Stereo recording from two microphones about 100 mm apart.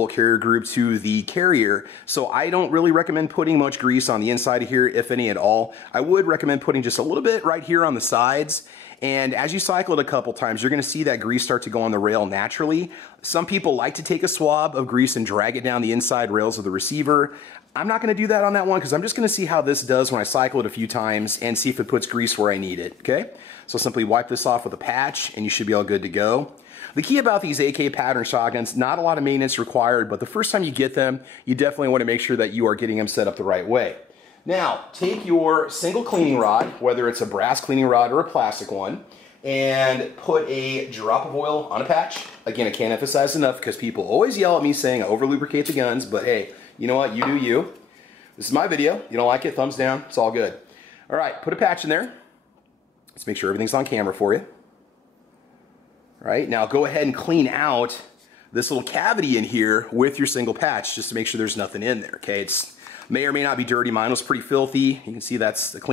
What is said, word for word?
carrier group to the carrier, so I don't really recommend putting much grease on the inside of here, if any at all. I would recommend putting just a little bit right here on the sides, and as you cycle it a couple times, you're going to see that grease start to go on the rail naturally. Some people like to take a swab of grease and drag it down the inside rails of the receiver. I'm not going to do that on that one because I'm just going to see how this does when I cycle it a few times and see if it puts grease where I need it, okay? So simply wipe this off with a patch and you should be all good to go. The key about these A K pattern shotguns, not a lot of maintenance required, but the first time you get them, you definitely want to make sure that you are getting them set up the right way. Now, take your single cleaning rod, whether it's a brass cleaning rod or a plastic one, and put a drop of oil on a patch. Again, I can't emphasize enough because people always yell at me saying I over lubricate the guns, but hey, you know what? You do you. This is my video. You don't like it? Thumbs down. It's all good. All right, put a patch in there. Let's make sure everything's on camera for you. All right, now go ahead and clean out this little cavity in here with your single patch just to make sure there's nothing in there, okay? It's may or may not be dirty. Mine was pretty filthy. You can see that's the clean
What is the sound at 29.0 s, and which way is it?
Speech, 90° left.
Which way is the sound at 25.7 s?
80° left.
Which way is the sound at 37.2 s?
20° left (ahead or behind).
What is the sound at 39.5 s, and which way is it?
Speech, 5° left (ahead or behind).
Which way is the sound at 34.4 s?
5° left (ahead or behind).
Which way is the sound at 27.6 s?
70° left (ahead or behind).